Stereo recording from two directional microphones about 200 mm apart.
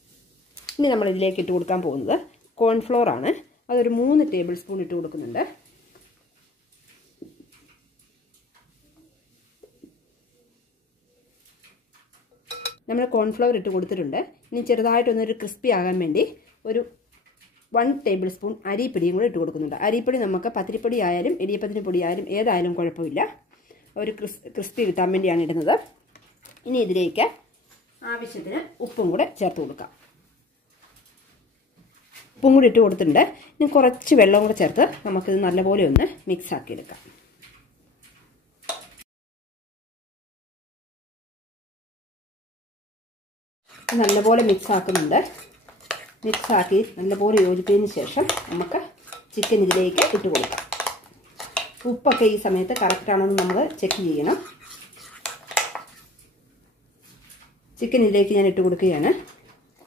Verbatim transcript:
ഇനി നമ്മൾ ഇതിലേക്ക് ഇട്ട് കൊടുക്കാൻ പോകുന്നത് കോൺഫ്ലോർ ആണ്. അതൊരു മൂന്ന് ടേബിൾ സ്പൂൺ ഇട്ട് കൊടുക്കുന്നുണ്ട്. നമ്മൾ കോൺഫ്ലവർ ഇട്ട് കൊടുത്തിട്ടുണ്ട്. ഇനി ചെറുതായിട്ടൊന്നൊരു ക്രിസ്പി ആകാൻ വേണ്ടി ഒരു വൺ ടേബിൾ സ്പൂൺ അരിപ്പൊടിയും കൂടി ഇട്ട് കൊടുക്കുന്നുണ്ട്. അരിപ്പൊടി നമുക്ക് പത്തിരിപ്പൊടി ആയാലും ഇടിയപ്പത്തിന് പൊടി ആയാലും ഏതായാലും കുഴപ്പമില്ല. ഒരു ക്രിസ് ക്രിസ്പി കിട്ടാൻ വേണ്ടിയാണ് ഇടുന്നത്. ഇനി ഇതിലേക്ക് ആവശ്യത്തിന് ഉപ്പും കൂടെ ചേർത്ത് കൊടുക്കാം. ഉപ്പും കൂടി ഇട്ട് കൊടുത്തിട്ടുണ്ട്. ഇനി കുറച്ച് വെള്ളം കൂടെ ചേർത്ത് നമുക്കിത് നല്ലപോലെ ഒന്ന് മിക്സ് ആക്കിയെടുക്കാം. നല്ലപോലെ മിക്സ് ആക്കുന്നുണ്ട്. മിക്സ് ആക്കി നല്ലപോലെ യോജിപ്പിച്ചതിന് ശേഷം നമുക്ക് ചിക്കൻ ഇതിലേക്ക് ഇട്ട് കൊടുക്കാം. ഉപ്പൊക്കെ ഈ സമയത്ത് കറക്റ്റാണെന്ന് നമ്മൾ ചെക്ക് ചെയ്യണം. ചിക്കൻ ഇതിലേക്ക് ഞാൻ ഇട്ട് കൊടുക്കുകയാണ്.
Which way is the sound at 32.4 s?
40° left (ahead or behind).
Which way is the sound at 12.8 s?
45° left (ahead or behind).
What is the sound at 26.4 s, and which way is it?
Speech, 40° left (ahead or behind).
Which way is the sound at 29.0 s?
40° left (ahead or behind).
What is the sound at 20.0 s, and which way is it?
A woman's voice, 40° left (ahead or behind).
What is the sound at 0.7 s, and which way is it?
Speech, 25° left (ahead or behind).